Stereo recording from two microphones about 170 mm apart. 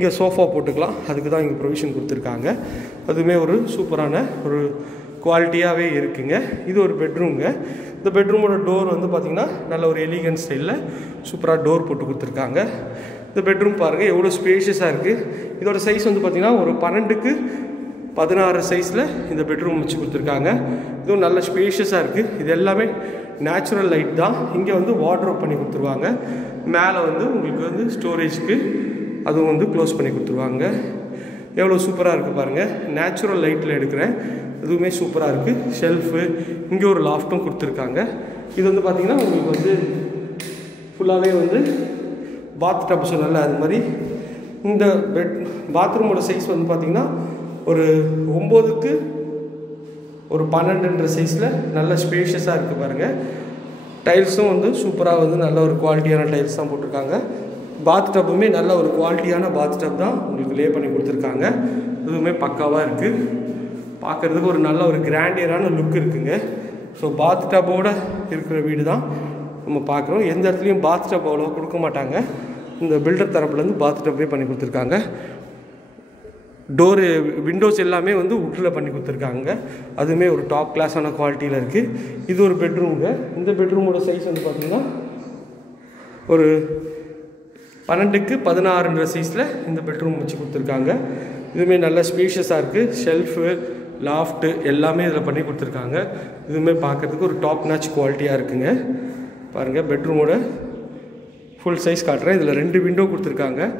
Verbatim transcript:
இங்கே சோஃபா போட்டுக்கலாம், அதுக்கு தான் இங்கே ப்ரொவிஷன் கொடுத்துருக்காங்க. அதுவுமே ஒரு சூப்பரான ஒரு குவாலிட்டியாகவே இருக்குங்க. இது ஒரு பெட்ரூம்ங்க. இந்த பெட்ரூமோட டோர் வந்து பார்த்திங்கன்னா நல்ல ஒரு எலிகன்ட் ஸ்டைலில் சூப்பராக டோர் போட்டு கொடுத்துருக்காங்க. இந்த பெட்ரூம் பாருங்கள் எவ்வளோ ஸ்பேஷியஸாக இருக்குது. இதோட சைஸ் வந்து பார்த்திங்கன்னா ஒரு பன்னெண்டுக்கு பதினாறு சைஸில் இந்த பெட்ரூம் வச்சு கொடுத்துருக்காங்க. இதுவும் நல்ல ஸ்பேஷியஸாக இருக்குது. இது எல்லாமே நேச்சுரல் லைட் தான். இங்கே வந்து வார்ட்ரோப் பண்ணி கொடுத்துருவாங்க. மேலே வந்து உங்களுக்கு வந்து ஸ்டோரேஜ்க்கு அதுவும் வந்து க்ளோஸ் பண்ணி கொடுத்துருவாங்க. எவ்வளோ சூப்பராக இருக்குது பாருங்கள். நேச்சுரல் லைட்டில் எடுக்கிறேன், அதுவுமே சூப்பராக இருக்குது. ஷெல்ஃபு, இங்கே ஒரு லாஃப்ட்டும் கொடுத்துருக்காங்க. இது வந்து பார்த்திங்கன்னா உங்களுக்கு வந்து ஃபுல்லாகவே வந்து பாத் டப் சொல்லல அது மாதிரி. இந்த பெட் பாத்ரூமோட சைஸ் வந்து பார்த்திங்கன்னா ஒரு ஒம்போதுக்கு ஒரு பன்னெண்டுன்ற சைஸில் நல்ல ஸ்பேஷியஸாக இருக்குது பாருங்கள். டைல்ஸும் வந்து சூப்பராக வந்து நல்ல ஒரு குவாலிட்டியான டைல்ஸ் தான் போட்டிருக்காங்க. பாத் டப்புமே நல்ல ஒரு குவாலிட்டியான பாத் டப் தான் உங்களுக்கு லே பண்ணி கொடுத்துருக்காங்க. இதுவுமே பக்காவாக இருக்குது. பார்க்குறதுக்கு ஒரு நல்ல ஒரு கிராண்டியரான லுக் இருக்குங்க. ஸோ பாத் டப்போடு இருக்கிற வீடு தான் நம்ம பார்க்குறோம். எந்த இடத்துலையும் பாத் டப் அவ்வளோ கொடுக்க மாட்டாங்க. இந்த பில்டர் தரப்புலேருந்து பாத் டப்பே பண்ணி கொடுத்துருக்காங்க. டோரு விண்டோஸ் எல்லாமே வந்து உட்டில் பண்ணி கொடுத்துருக்காங்க. அதுவுமே ஒரு டாப் கிளாஸான குவாலிட்டியில் இருக்குது. இது ஒரு பெட்ரூமுங்க. இந்த பெட்ரூமோட சைஸ் வந்து பார்த்திங்கன்னா ஒரு பன்னெண்டுக்கு பதினாறுன்ற சைஸில் இந்த பெட்ரூம் வச்சு கொடுத்துருக்காங்க. இதுவுமே நல்ல ஸ்பேஷியஸாக இருக்குது. ஷெல்ஃபு, லாஃப்ட்டு எல்லாமே இதில் பண்ணி கொடுத்துருக்காங்க. இதுவுமே பார்க்குறதுக்கு ஒரு டாப் நாச் குவாலிட்டியாக இருக்குங்க. பாருங்கள் பெட்ரூமோட ஃபுல் சைஸ் காட்டுறேன். இதில் ரெண்டு விண்டோ கொடுத்துருக்காங்க.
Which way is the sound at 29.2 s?
15° left (ahead or behind).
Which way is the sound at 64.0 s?
10° left (ahead or behind).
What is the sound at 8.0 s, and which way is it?
A man's voice, 5° right (ahead or behind).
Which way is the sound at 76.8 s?
Centre (ahead or behind).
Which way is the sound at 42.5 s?
Centre (ahead or behind).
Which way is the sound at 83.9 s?
45° left (ahead or behind).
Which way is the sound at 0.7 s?
5° right (ahead or behind).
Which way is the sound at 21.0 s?
5° right (ahead or behind).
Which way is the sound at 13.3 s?
Centre (ahead or behind).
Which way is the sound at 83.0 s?
30° left (ahead or behind).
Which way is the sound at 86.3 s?
10° left (ahead or behind).